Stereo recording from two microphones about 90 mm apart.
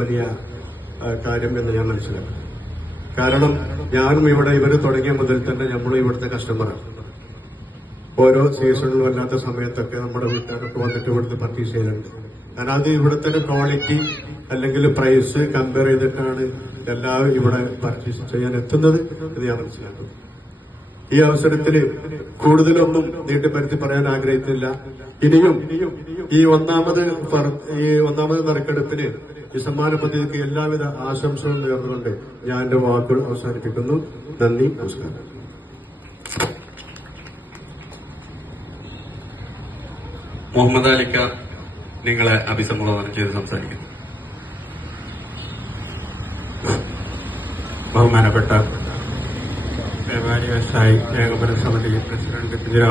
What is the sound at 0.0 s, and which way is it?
A man's voice, 20° right (ahead or behind).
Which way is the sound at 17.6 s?
20° right (ahead or behind).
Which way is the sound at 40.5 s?
20° right (ahead or behind).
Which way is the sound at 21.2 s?
20° right (ahead or behind).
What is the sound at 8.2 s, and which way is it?
A man's voice, 20° right (ahead or behind).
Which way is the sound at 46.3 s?
20° right (ahead or behind).